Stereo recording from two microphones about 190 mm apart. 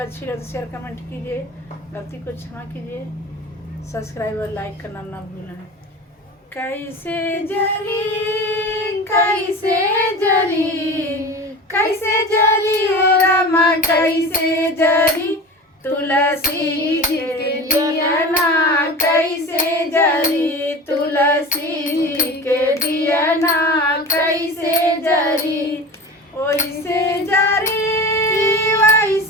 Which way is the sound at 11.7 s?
15° left (ahead or behind).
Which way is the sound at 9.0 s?
15° left (ahead or behind).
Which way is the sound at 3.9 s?
15° left (ahead or behind).